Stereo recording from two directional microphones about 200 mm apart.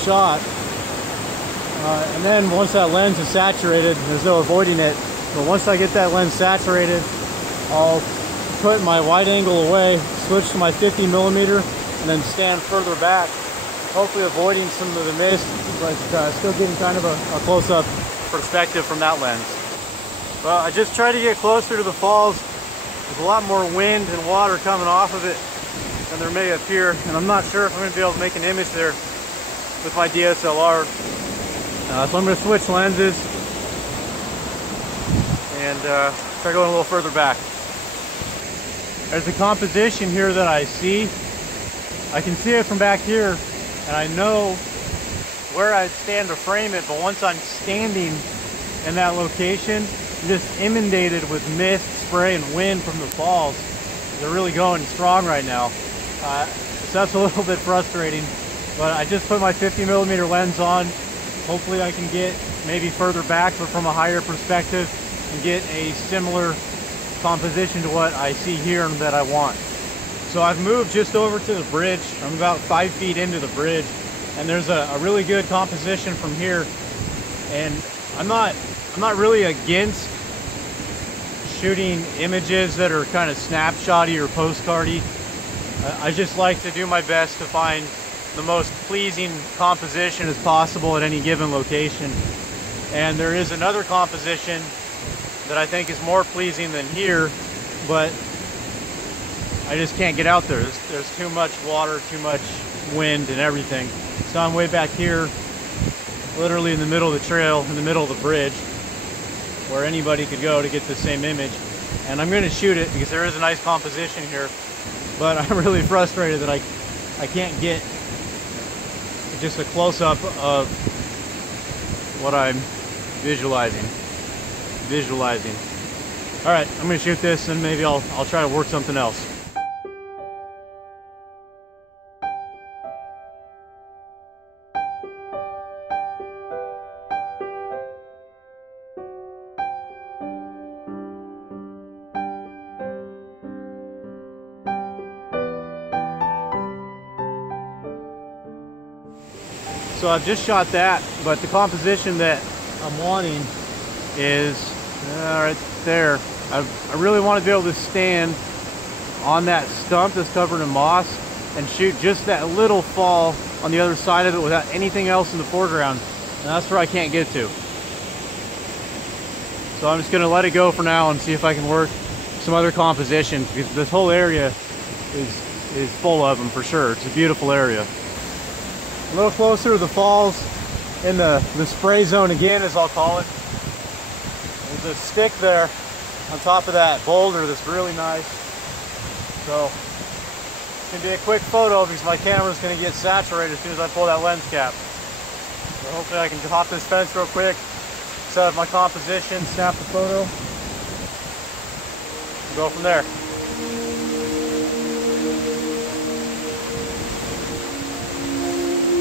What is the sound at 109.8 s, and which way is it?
Speech, centre (ahead or behind).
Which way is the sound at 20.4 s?
10° right (ahead or behind).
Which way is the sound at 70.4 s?
5° left (ahead or behind).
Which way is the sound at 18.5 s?
10° right (ahead or behind).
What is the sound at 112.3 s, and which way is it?
Speech, 5° left (ahead or behind).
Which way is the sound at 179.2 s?
20° right (ahead or behind).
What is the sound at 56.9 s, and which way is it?
Speech, 5° left (ahead or behind).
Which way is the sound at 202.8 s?
10° right (ahead or behind).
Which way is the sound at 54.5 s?
5° left (ahead or behind).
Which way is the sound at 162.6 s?
10° left (ahead or behind).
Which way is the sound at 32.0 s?
10° right (ahead or behind).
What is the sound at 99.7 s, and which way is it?
Speech, centre (ahead or behind).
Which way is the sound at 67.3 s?
10° left (ahead or behind).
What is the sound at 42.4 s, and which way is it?
Speech, 10° left (ahead or behind).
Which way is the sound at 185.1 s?
20° right (ahead or behind).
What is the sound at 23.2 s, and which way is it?
Speech, 15° right (ahead or behind).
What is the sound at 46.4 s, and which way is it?
Speech, 5° left (ahead or behind).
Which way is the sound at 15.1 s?
20° right (ahead or behind).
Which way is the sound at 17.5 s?
20° right (ahead or behind).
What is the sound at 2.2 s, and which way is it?
Speech, 25° right (ahead or behind).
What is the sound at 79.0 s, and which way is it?
Speech, centre (ahead or behind).